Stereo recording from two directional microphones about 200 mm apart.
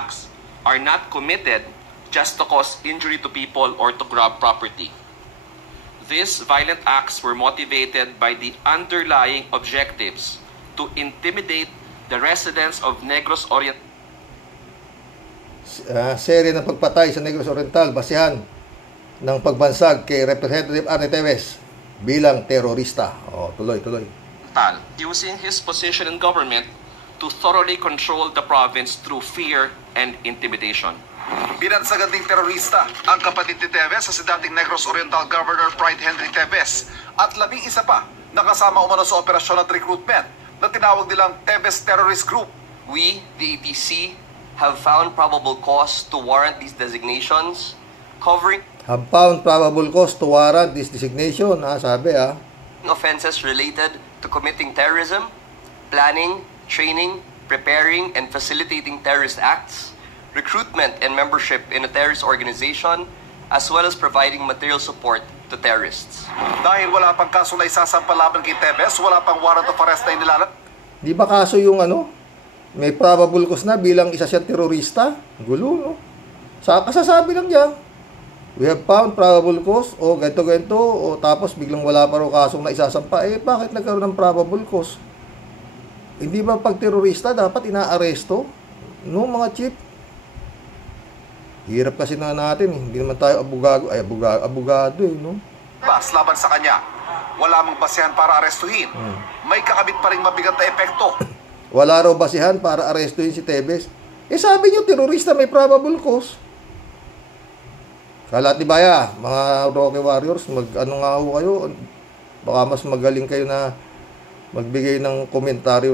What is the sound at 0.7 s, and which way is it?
A man's voice, 30° right (ahead or behind).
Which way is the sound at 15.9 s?
5° left (ahead or behind).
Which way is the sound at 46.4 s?
35° right (ahead or behind).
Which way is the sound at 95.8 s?
35° right (ahead or behind).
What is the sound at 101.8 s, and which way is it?
Speech, 5° left (ahead or behind).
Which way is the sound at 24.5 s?
20° right (ahead or behind).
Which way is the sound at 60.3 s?
35° right (ahead or behind).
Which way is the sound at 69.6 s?
35° right (ahead or behind).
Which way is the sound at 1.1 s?
50° right (ahead or behind).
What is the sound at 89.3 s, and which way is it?
A man's voice, 5° left (ahead or behind).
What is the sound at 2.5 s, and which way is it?
Speech, 35° right (ahead or behind).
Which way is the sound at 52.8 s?
35° right (ahead or behind).